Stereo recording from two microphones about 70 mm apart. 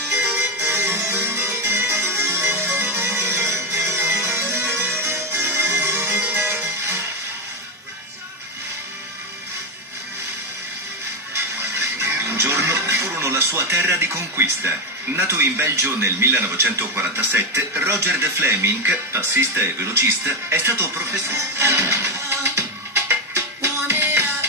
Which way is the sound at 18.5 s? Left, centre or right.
Right.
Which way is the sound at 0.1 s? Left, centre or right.
Right.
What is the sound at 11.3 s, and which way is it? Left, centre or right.
Music, right.